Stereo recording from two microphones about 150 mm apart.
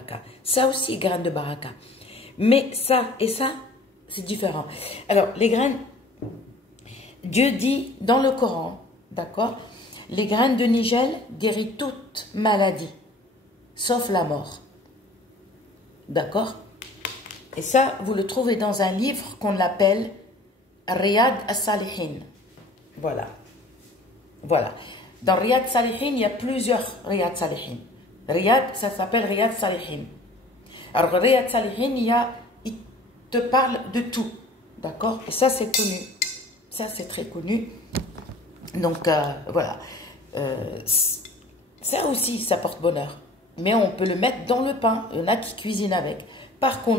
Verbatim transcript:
Ça aussi, graines de baraka. Mais ça et ça, c'est différent. Alors, les graines, Dieu dit dans le Coran, d'accord, les graines de nigel guérissent toute maladie, sauf la mort. D'accord? Et ça, vous le trouvez dans un livre qu'on appelle Riyad al-Salihin. Voilà. Voilà. Dans Riyad al-Salihin, il y a plusieurs Riyad al-Salihin. Riyad, ça s'appelle Riyad al-Salihin. Alors, Riyad al-Salihin, il, y a, il te parle de tout. D'accord? Et ça, c'est connu. Ça, c'est très connu. Donc, euh, voilà. Euh, ça aussi, ça porte bonheur. Mais on peut le mettre dans le pain. Il y en a qui cuisinent avec. Par contre,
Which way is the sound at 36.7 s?
40° left (ahead or behind).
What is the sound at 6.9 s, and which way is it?
A woman's voice, 45° left (ahead or behind).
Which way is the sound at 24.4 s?
40° left (ahead or behind).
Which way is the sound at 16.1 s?
30° left (ahead or behind).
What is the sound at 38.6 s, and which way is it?
Speech, 25° left (ahead or behind).